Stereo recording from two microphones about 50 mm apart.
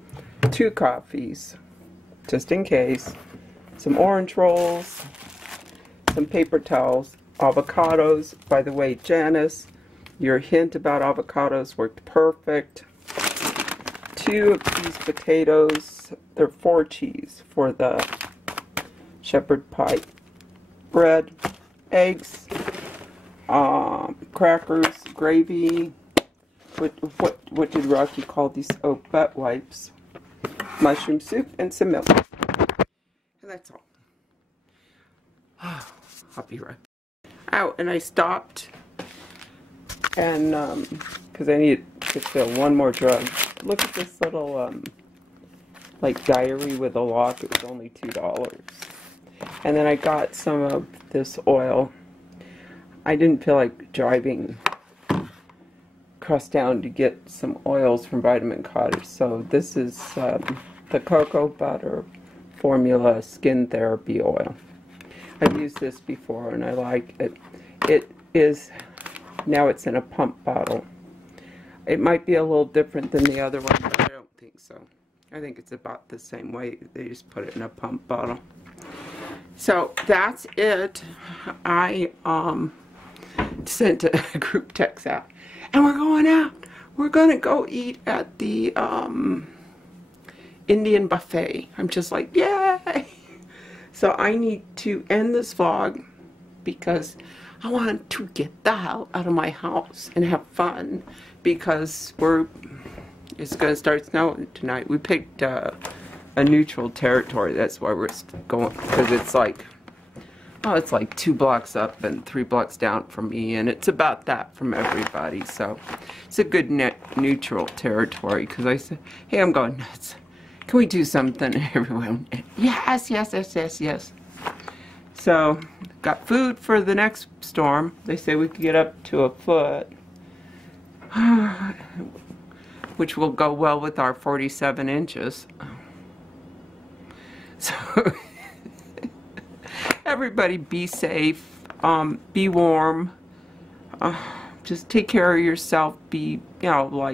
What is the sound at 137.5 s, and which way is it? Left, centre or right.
Speech, centre.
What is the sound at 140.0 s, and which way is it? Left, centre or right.
Speech, centre.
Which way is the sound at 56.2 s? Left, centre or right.
Centre.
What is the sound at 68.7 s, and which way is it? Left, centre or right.
Crumpling, right.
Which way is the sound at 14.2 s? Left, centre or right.
Right.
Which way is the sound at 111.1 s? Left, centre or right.
Centre.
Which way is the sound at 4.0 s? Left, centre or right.
Centre.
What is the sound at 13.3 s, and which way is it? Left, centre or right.
Crumpling, centre.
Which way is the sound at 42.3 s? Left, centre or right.
Right.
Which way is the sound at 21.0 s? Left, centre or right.
Centre.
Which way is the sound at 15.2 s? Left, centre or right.
Centre.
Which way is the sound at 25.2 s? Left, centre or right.
Centre.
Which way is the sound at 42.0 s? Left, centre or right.
Centre.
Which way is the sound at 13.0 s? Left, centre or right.
Centre.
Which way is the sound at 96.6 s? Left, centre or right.
Centre.